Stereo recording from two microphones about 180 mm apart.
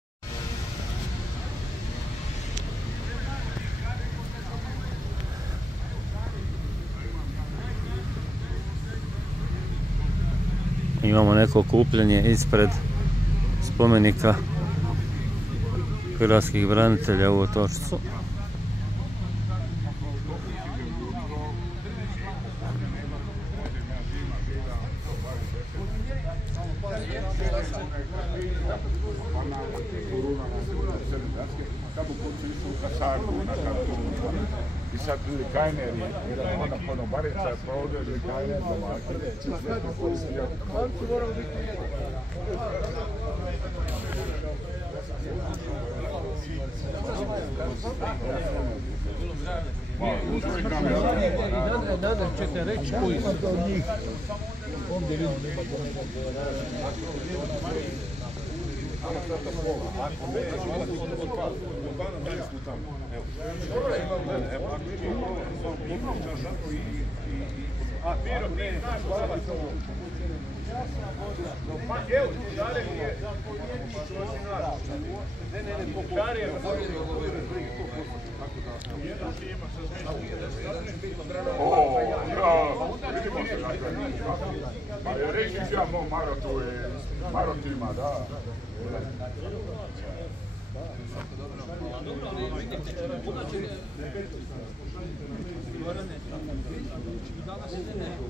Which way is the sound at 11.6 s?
30° right (ahead or behind).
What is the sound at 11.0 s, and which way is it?
Speech, 15° right (ahead or behind).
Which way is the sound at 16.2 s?
10° right (ahead or behind).